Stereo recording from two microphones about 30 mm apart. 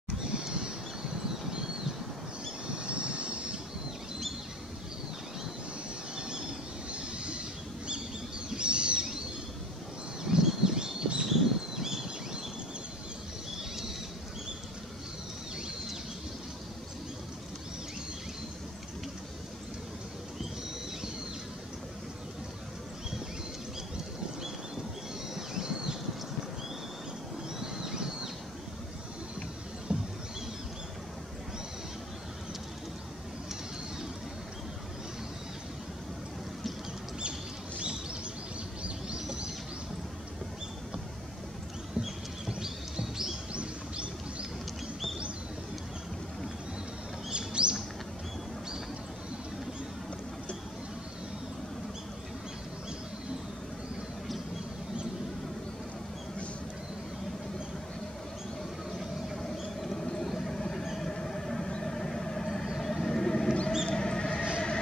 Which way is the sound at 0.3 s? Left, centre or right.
Right.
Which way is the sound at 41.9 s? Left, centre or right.
Centre.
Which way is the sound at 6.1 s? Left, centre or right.
Right.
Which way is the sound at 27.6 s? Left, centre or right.
Right.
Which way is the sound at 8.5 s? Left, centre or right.
Right.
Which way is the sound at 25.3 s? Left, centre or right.
Right.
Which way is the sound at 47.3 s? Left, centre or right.
Right.